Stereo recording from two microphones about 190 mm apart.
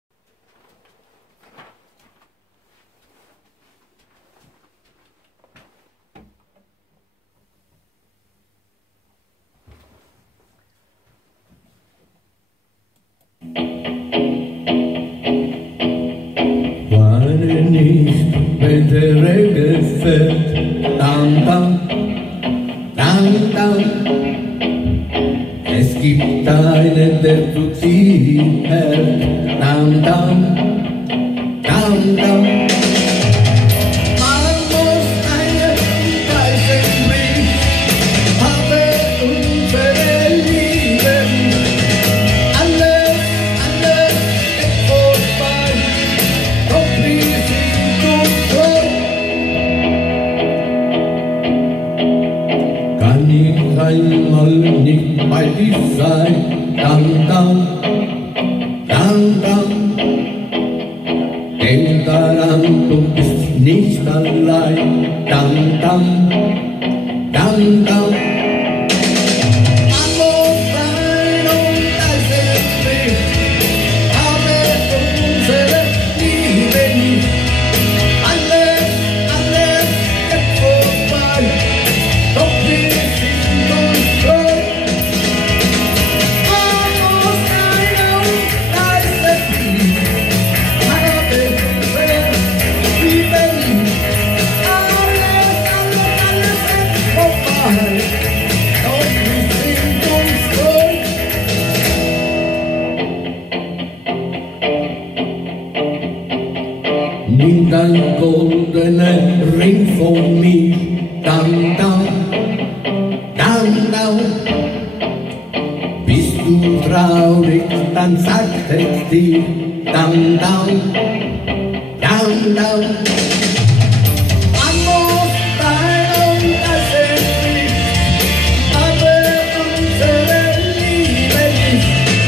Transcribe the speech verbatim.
Mit der Rege fällt, dam, dam, dam, dam. Es gibt einen, der tut sie hält, dam, dam, dam, dam. Man muss eine Geißel bringen, habe unsere Liebe. Alles, alles geht vorbei, doch wir sind uns so. Kann ich einmal nicht bei dir sein, dann, dann, dann, dann. Denk daran, du bist nicht allein, dann, dann, dann, dann. Nimm dein goldenen Ring von mir, dann, dann, dann, dann. Bist du traurig, dann sag es dir, dann, dann, dann, dann.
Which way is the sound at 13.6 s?
Centre (ahead or behind).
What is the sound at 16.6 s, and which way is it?
Music, centre (ahead or behind).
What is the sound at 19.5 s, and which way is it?
Music, centre (ahead or behind).